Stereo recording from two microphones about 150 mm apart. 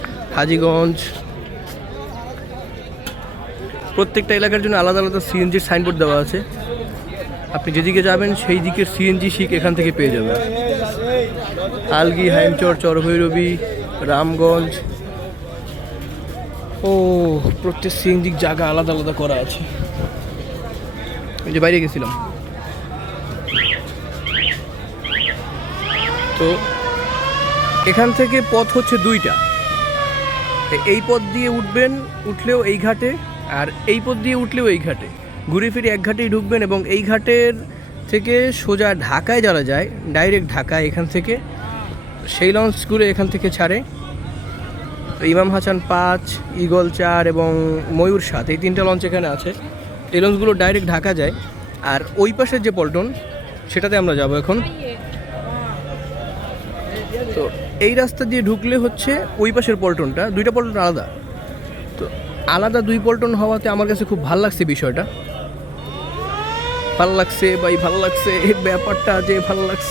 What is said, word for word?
হাজীগঞ্জ। প্রত্যেকটা এলাকার জন্য আলাদা আলাদা সিএনজির সাইনবোর্ড দেওয়া আছে। আপনি যেদিকে যাবেন সেই দিকের সিএনজি শিক এখান থেকে পেয়ে যাবেন। আলগি, হাইমচর, চরভৈরবী, রামগঞ্জ। ও প্রত্যেক সিএনজির জায়গা আলাদা আলাদা করা আছে। এই যে বাইরে গেছিলাম তো এখান থেকে পথ হচ্ছে দুইটা। এই পথ দিয়ে উঠবেন, উঠলেও এই ঘাটে, আর এই পথ দিয়ে উঠলেও এই ঘাটে। ঘুরে ফিরে এক ঘাটেই ঢুকবেন এবং এই ঘাটের থেকে সোজা ঢাকায় যারা যায়, ডাইরেক্ট ঢাকায় এখান থেকে সেই লঞ্চ ঘুরে এখান থেকে ছাড়ে। ইমাম হাসান পাঁচ, ঈগল চার এবং ময়ূর সাত, এই তিনটা লঞ্চ এখানে আছে। এই লঞ্চগুলো ডাইরেক্ট ঢাকা যায়। আর ওই পাশের যে পল্টন সেটাতে আমরা যাব এখন। তো এই রাস্তা দিয়ে ঢুকলে হচ্ছে ওই পাশের পল্টনটা, দুইটা পল্টন আলাদা। তো আলাদা দুই পল্টন হওয়াতে আমার কাছে খুব ভালো লাগছে বিষয়টা। ভালো লাগছে ভাই, ভালো লাগছে ব্যাপারটা যে ভালো লাগছে।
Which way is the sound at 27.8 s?
20° left (ahead or behind).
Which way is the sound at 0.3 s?
25° left (ahead or behind).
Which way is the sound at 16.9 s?
40° left (ahead or behind).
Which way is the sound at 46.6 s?
20° left (ahead or behind).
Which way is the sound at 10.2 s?
50° right (ahead or behind).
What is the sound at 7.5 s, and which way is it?
A man's voice, 15° left (ahead or behind).